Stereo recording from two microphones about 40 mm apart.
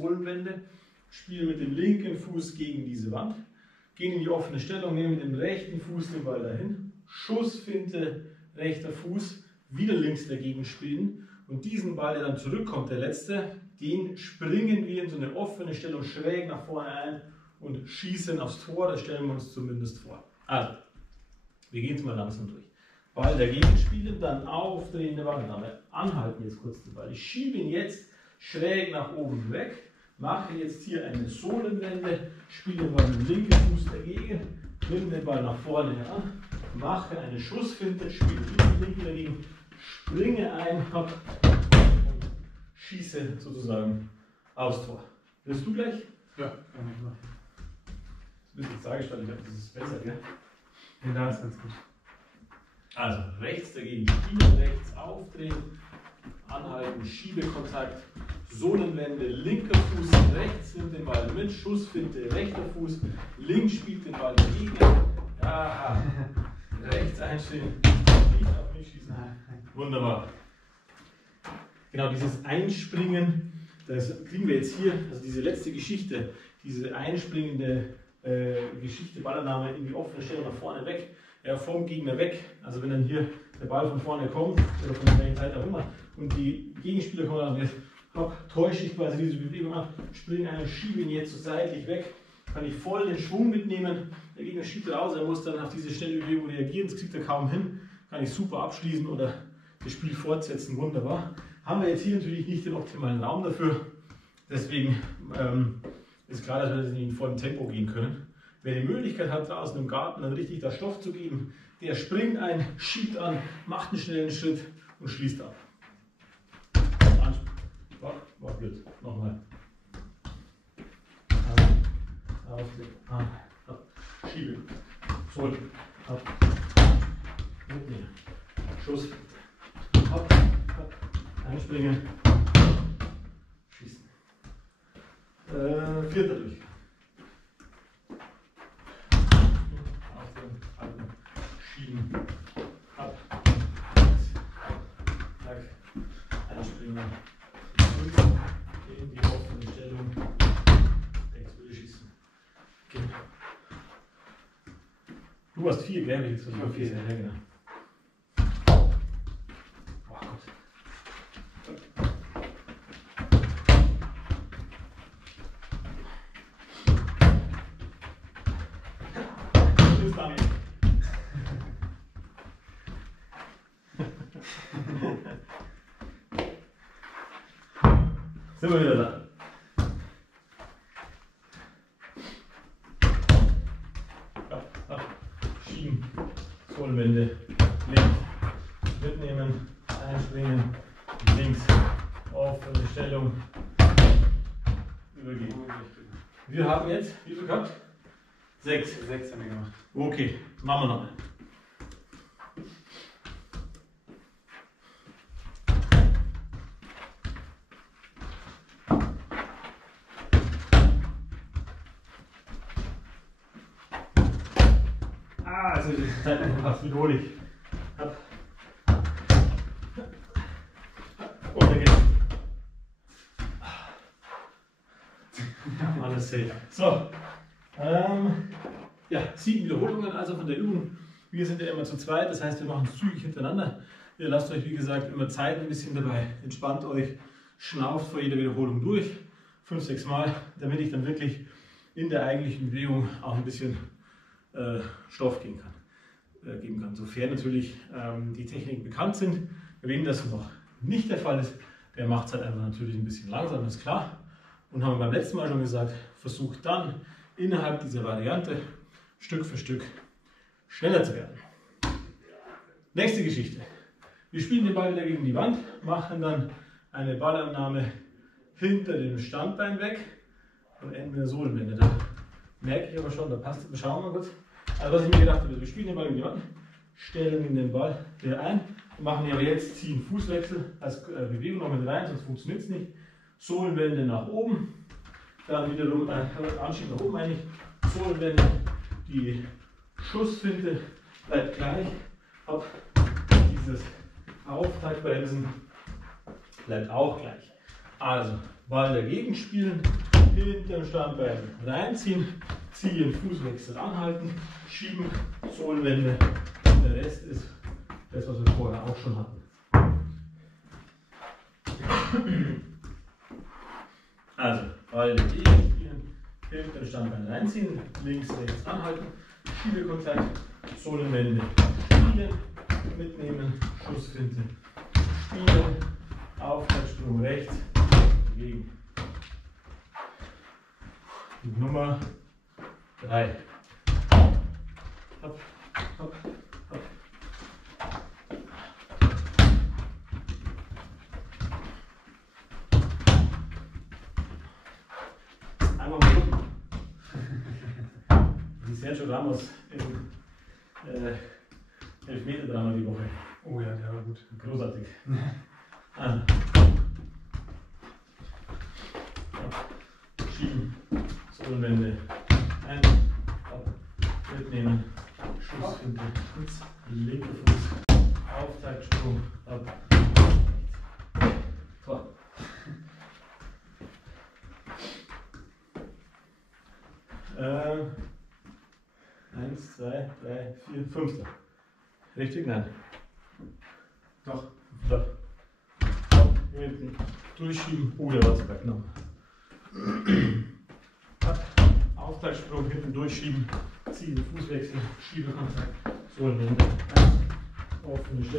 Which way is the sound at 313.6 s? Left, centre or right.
Centre.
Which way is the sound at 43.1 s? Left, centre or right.
Right.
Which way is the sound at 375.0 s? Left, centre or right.
Centre.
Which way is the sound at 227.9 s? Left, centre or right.
Right.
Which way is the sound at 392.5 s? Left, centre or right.
Centre.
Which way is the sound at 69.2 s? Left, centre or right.
Centre.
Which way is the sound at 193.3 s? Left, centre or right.
Centre.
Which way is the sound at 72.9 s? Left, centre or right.
Centre.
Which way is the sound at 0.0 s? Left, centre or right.
Right.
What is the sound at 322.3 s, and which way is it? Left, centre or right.
Speech, centre.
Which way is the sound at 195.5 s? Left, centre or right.
Right.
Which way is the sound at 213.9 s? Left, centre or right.
Right.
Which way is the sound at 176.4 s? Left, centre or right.
Centre.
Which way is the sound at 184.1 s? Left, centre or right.
Right.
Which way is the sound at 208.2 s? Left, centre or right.
Right.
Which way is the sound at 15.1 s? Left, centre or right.
Right.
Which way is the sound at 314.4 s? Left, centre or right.
Right.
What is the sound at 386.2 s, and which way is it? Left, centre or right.
Speech, centre.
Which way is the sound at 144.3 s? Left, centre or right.
Centre.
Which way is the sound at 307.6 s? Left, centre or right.
Right.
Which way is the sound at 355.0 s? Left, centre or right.
Right.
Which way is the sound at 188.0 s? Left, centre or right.
Right.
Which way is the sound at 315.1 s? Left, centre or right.
Centre.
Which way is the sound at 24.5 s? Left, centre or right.
Centre.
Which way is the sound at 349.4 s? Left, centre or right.
Right.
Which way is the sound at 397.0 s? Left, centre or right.
Right.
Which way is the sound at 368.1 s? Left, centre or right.
Centre.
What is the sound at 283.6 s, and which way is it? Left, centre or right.
Speech, right.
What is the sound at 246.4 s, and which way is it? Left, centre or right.
A man's voice, right.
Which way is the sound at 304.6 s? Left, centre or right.
Right.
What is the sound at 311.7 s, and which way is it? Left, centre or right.
Beatboxing, right.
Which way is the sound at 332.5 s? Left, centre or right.
Right.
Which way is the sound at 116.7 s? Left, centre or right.
Centre.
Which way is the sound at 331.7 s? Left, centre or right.
Centre.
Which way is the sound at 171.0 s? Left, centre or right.
Right.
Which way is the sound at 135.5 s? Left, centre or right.
Right.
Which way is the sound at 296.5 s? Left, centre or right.
Right.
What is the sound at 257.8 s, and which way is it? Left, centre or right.
A man's voice, centre.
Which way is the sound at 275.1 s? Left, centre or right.
Centre.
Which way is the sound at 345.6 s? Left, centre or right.
Right.